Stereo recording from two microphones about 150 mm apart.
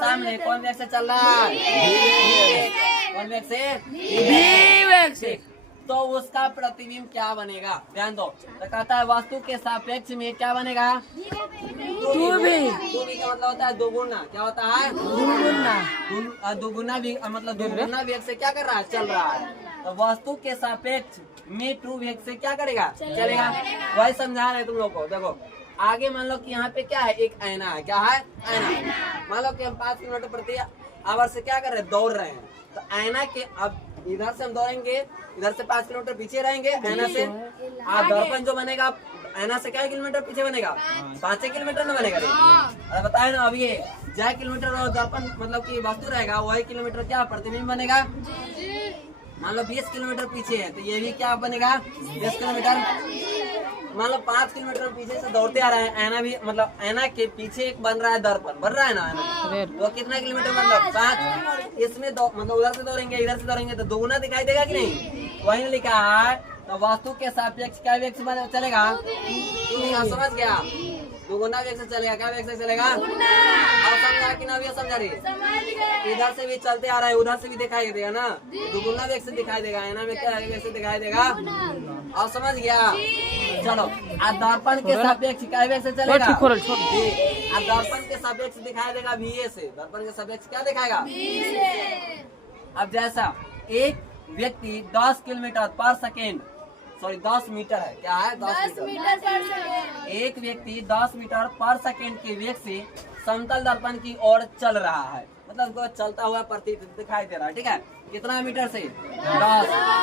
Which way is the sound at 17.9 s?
20° left (ahead or behind).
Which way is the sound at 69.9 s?
25° left (ahead or behind).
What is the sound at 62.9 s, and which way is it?
A woman's voice, 10° left (ahead or behind).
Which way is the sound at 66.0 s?
10° left (ahead or behind).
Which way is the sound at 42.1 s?
90° right.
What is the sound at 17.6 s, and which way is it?
Speech, 5° right (ahead or behind).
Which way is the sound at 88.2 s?
25° left (ahead or behind).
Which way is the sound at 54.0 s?
25° left (ahead or behind).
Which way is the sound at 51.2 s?
20° left (ahead or behind).